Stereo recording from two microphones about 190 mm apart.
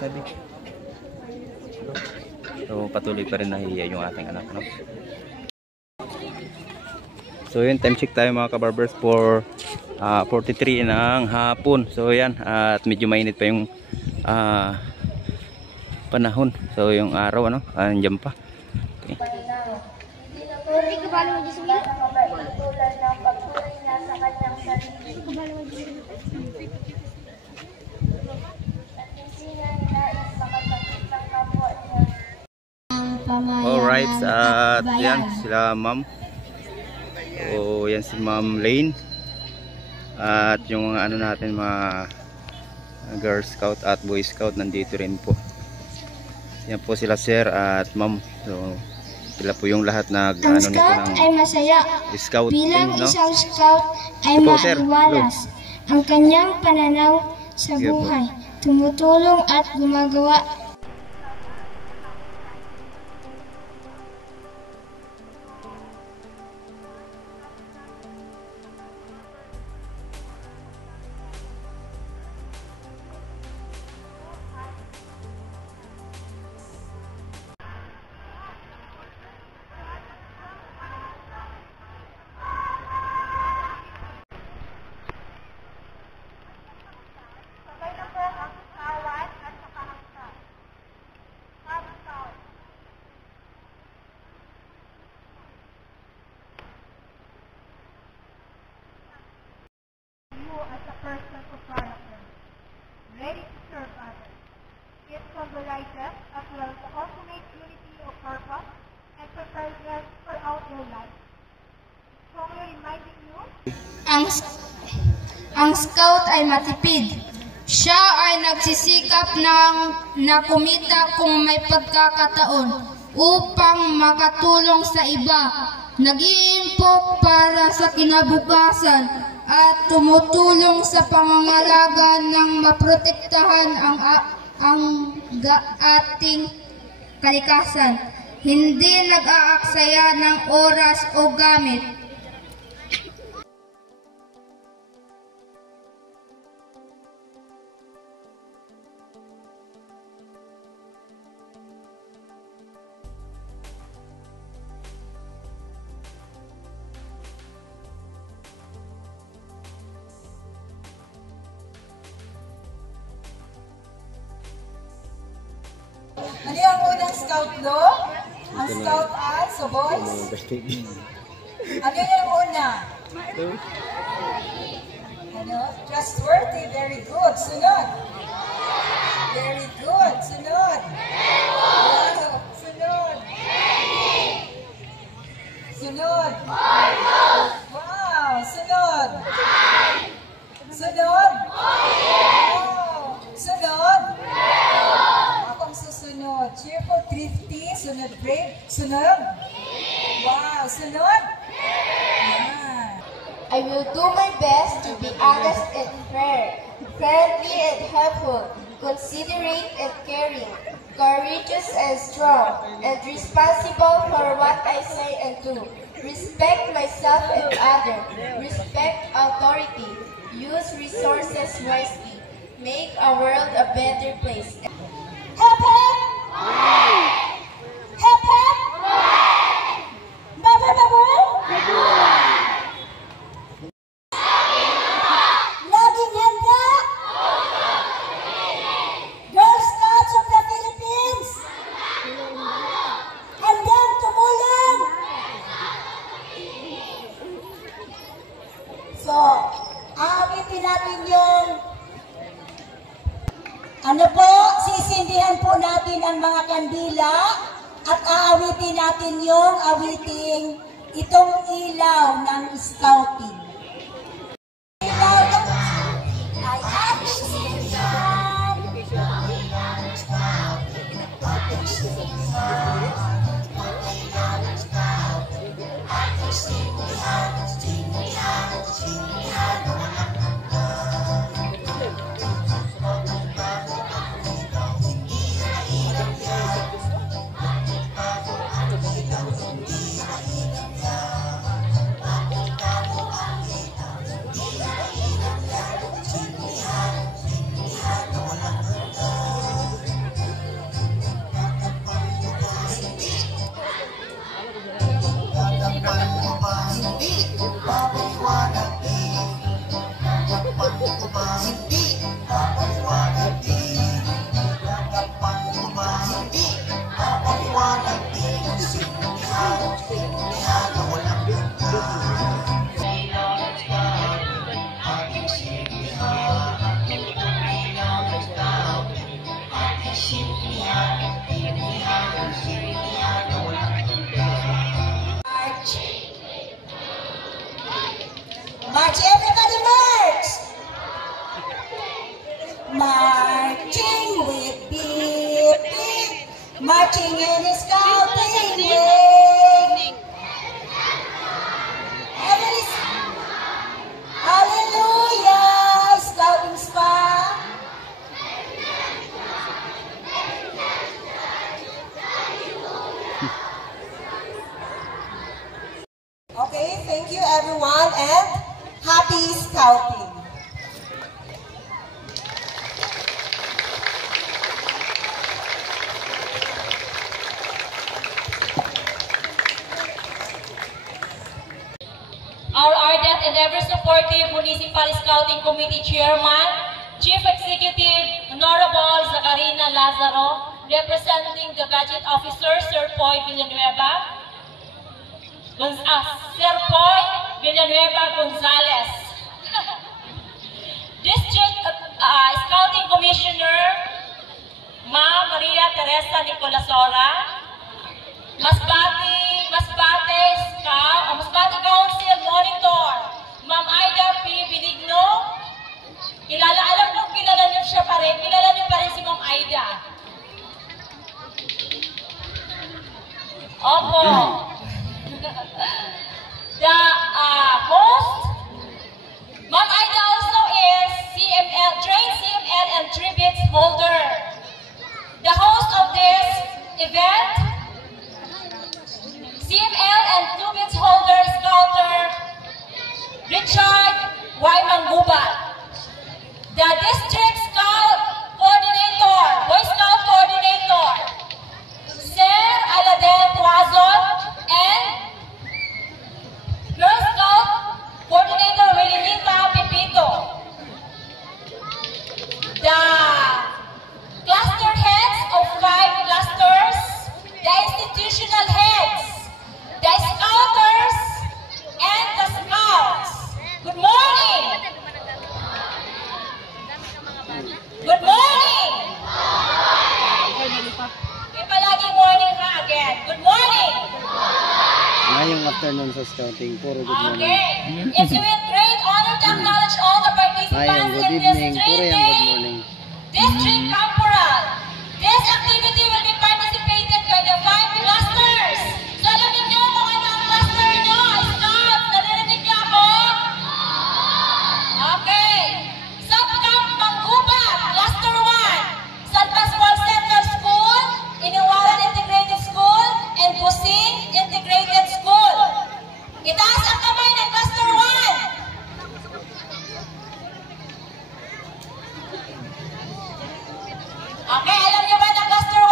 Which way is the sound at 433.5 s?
30° left (ahead or behind).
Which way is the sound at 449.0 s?
Centre (ahead or behind).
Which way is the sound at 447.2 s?
30° left (ahead or behind).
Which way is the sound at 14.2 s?
25° right (ahead or behind).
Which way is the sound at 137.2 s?
45° right (ahead or behind).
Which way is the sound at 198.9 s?
50° left (ahead or behind).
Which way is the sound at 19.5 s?
55° left (ahead or behind).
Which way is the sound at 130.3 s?
25° right (ahead or behind).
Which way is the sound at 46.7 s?
5° left (ahead or behind).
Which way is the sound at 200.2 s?
55° left (ahead or behind).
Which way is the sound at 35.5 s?
Centre (ahead or behind).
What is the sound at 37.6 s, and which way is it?
Speech, 5° left (ahead or behind).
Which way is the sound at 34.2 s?
5° left (ahead or behind).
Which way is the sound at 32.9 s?
20° right (ahead or behind).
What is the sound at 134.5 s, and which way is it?
A woman's voice, 25° right (ahead or behind).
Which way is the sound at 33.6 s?
Centre (ahead or behind).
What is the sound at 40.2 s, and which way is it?
Speech, 5° left (ahead or behind).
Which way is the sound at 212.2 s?
30° left (ahead or behind).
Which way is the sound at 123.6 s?
20° right (ahead or behind).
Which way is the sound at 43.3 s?
5° left (ahead or behind).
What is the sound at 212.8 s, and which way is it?
Speech, 50° left (ahead or behind).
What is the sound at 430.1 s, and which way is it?
Child singing, 35° left (ahead or behind).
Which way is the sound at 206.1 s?
45° left (ahead or behind).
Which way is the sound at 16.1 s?
20° right (ahead or behind).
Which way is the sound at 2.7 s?
15° right (ahead or behind).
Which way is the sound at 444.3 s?
Centre (ahead or behind).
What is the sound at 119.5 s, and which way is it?
Female singing, 10° right (ahead or behind).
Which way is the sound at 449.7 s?
30° left (ahead or behind).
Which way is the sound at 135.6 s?
50° right (ahead or behind).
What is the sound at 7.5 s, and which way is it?
Speech, 5° left (ahead or behind).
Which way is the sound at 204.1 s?
40° left (ahead or behind).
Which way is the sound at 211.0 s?
50° left (ahead or behind).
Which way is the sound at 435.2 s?
30° left (ahead or behind).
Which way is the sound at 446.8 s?
30° left (ahead or behind).